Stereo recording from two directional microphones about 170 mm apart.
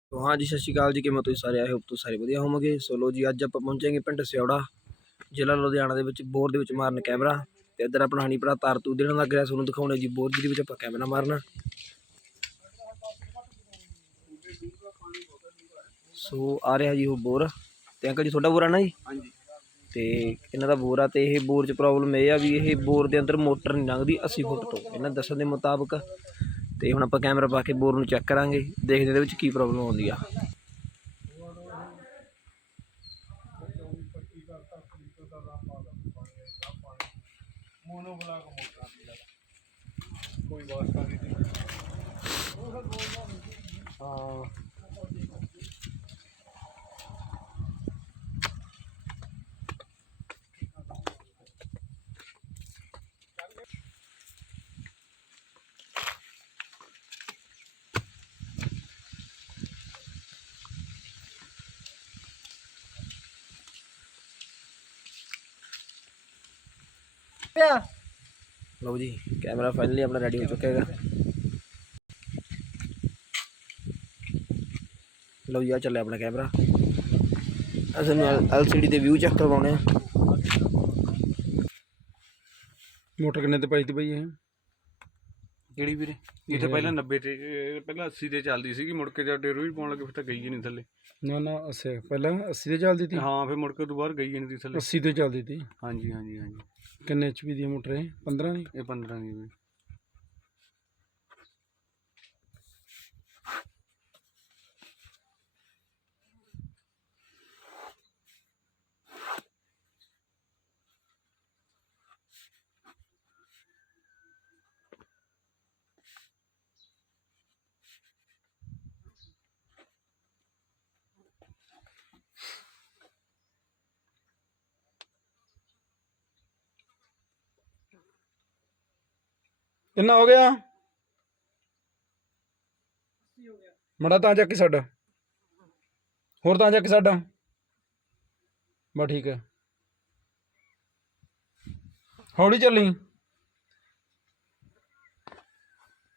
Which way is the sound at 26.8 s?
5° right (ahead or behind).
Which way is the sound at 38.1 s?
45° right (ahead or behind).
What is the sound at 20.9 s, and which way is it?
Speech, 5° left (ahead or behind).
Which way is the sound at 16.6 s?
5° left (ahead or behind).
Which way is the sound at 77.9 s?
15° right (ahead or behind).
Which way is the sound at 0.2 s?
Centre (ahead or behind).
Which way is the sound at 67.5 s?
5° right (ahead or behind).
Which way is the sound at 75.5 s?
Centre (ahead or behind).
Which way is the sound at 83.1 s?
55° right (ahead or behind).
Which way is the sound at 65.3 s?
5° right (ahead or behind).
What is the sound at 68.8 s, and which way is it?
Speech, 5° left (ahead or behind).